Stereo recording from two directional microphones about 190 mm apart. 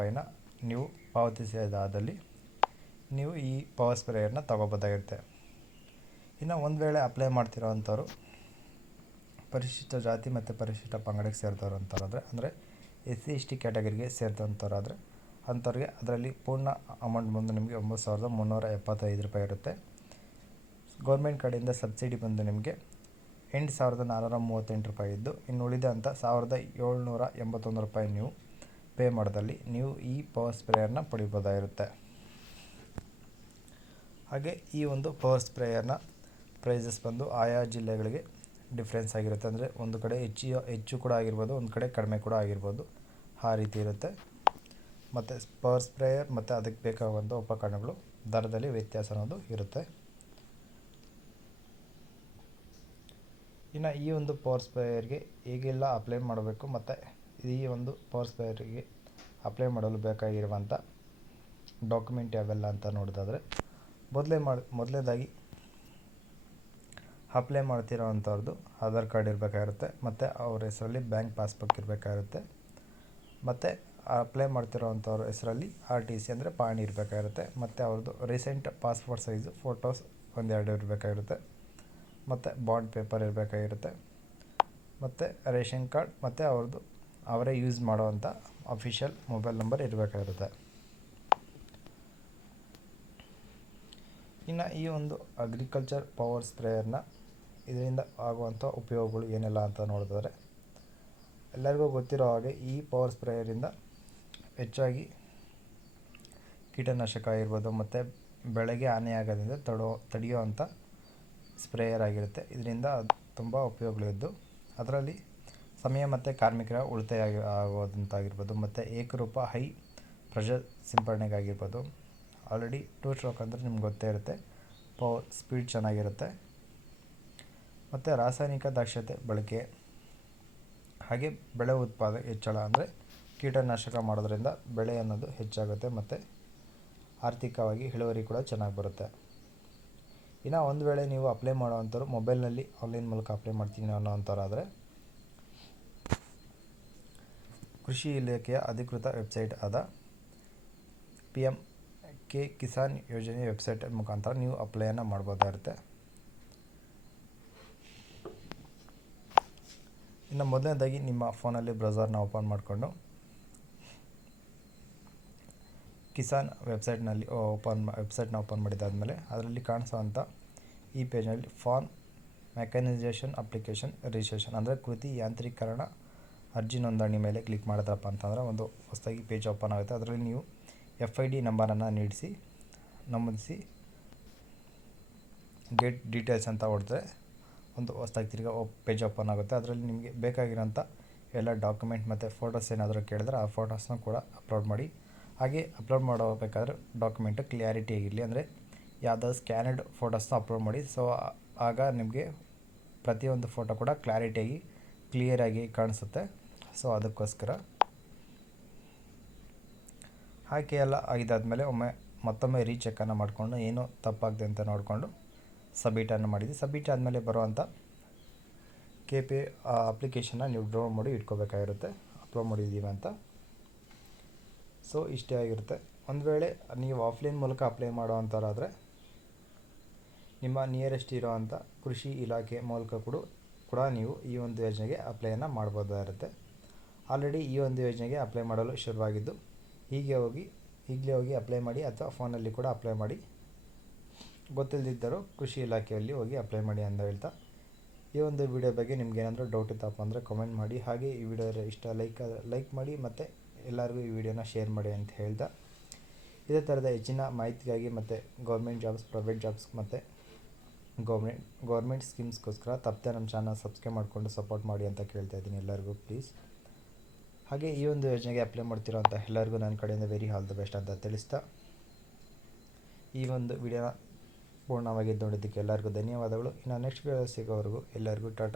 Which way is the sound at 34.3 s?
10° right (ahead or behind).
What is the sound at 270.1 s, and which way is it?
Speech, 15° right (ahead or behind).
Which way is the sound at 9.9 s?
20° right (ahead or behind).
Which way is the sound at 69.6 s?
10° right (ahead or behind).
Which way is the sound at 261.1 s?
10° right (ahead or behind).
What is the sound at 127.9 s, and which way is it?
Speech, 10° right (ahead or behind).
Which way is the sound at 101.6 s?
10° right (ahead or behind).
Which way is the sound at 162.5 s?
10° right (ahead or behind).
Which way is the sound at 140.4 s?
10° right (ahead or behind).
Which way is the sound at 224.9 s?
10° right (ahead or behind).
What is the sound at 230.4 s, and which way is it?
Speech, 10° right (ahead or behind).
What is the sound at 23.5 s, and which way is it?
Speech, 10° right (ahead or behind).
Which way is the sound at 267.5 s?
10° right (ahead or behind).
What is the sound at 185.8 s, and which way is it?
Speech, 5° right (ahead or behind).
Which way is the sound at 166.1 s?
10° right (ahead or behind).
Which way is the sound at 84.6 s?
5° left (ahead or behind).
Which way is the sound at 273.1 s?
5° right (ahead or behind).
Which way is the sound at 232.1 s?
10° right (ahead or behind).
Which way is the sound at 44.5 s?
Centre (ahead or behind).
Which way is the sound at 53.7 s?
10° right (ahead or behind).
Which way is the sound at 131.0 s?
10° right (ahead or behind).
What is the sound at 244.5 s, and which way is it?
Speech, 10° right (ahead or behind).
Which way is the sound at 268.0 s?
10° left (ahead or behind).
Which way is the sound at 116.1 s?
10° right (ahead or behind).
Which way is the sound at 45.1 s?
15° right (ahead or behind).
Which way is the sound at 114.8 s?
15° right (ahead or behind).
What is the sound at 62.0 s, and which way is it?
Speech, 5° right (ahead or behind).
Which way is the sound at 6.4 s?
10° right (ahead or behind).